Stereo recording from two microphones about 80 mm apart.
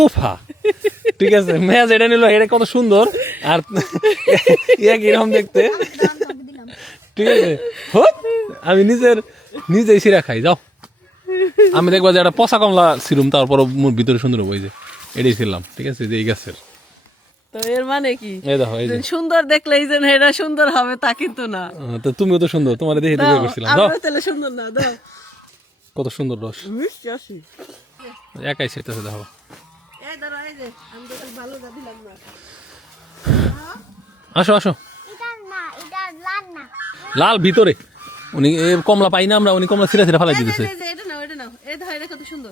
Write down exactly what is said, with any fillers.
উফা ঠিক আছে মেয়া যেটা নিল এটা কত সুন্দর আর ইয়া কিরকম দেখতে ঠিক আছে আমি নিজের নিজেই সিরা খাই যাও আমি দেখবো যে একটা পচা কমলা ছিলুম তারপর মোর ভিতরে সুন্দর হয়ে যায় এটাই ছিলাম ঠিক আছে যে এই গাছের তো এর মানে কি সুন্দর দেখলেই যে এটা সুন্দর হবে তা কিন্তু না তো তুমিও তো সুন্দর তোমার দেখে দেখে করছিলাম দাও তাহলে সুন্দর না দাও কত সুন্দর রস মিষ্টি আছে একাই সেটাছে দাও এই দাঁড়া এই যে আমি তো ভালো যা দিলাম না আসো আসো এটা না এটা লাল না লাল ভিতরে উনি কমলা পাই না আমরা উনি কমলা ছিঁড়া ছিঁড়া ফেলাই দিতেছে এটা না এটা না এই ধরে কত সুন্দর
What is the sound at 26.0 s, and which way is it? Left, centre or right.
Speech, centre.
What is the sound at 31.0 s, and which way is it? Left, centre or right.
Speech, centre.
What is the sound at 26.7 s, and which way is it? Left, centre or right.
Speech, left.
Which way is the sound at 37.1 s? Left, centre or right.
Centre.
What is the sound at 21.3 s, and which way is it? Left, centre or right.
Speech, centre.